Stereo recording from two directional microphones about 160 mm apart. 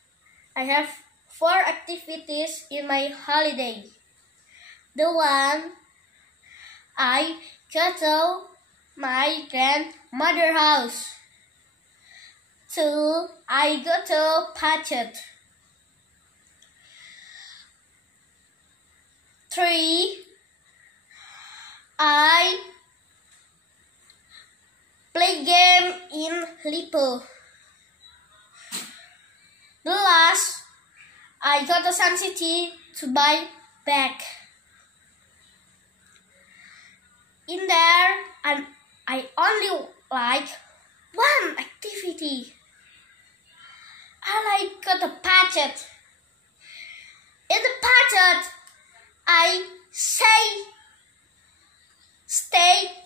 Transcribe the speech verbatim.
I have four activities in my holiday. The one, I go to my grandmother's house. Two, I go to Phuket. Three, I play game in Lippo. The last, I go to Sun City to buy bag. In there, and I only like one activity. I like go to Phuket. In the Phuket, I say stay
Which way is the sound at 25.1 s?
20° right (ahead or behind).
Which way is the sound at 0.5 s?
20° right (ahead or behind).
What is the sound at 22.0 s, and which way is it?
A woman's voice, 20° right (ahead or behind).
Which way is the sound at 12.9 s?
20° right (ahead or behind).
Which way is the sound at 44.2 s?
20° right (ahead or behind).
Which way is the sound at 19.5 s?
20° right (ahead or behind).